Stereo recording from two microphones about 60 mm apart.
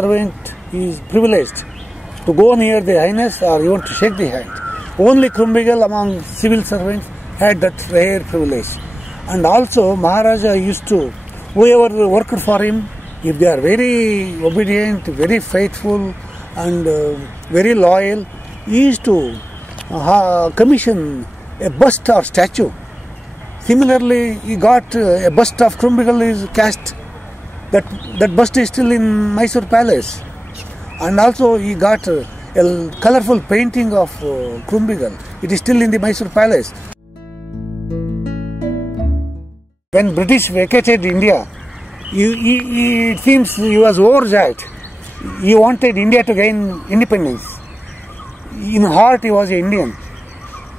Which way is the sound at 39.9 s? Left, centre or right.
Left.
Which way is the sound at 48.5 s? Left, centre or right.
Left.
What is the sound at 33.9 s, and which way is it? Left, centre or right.
Speech, centre.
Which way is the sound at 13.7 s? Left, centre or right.
Centre.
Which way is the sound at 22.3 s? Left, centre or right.
Centre.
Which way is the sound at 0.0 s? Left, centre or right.
Left.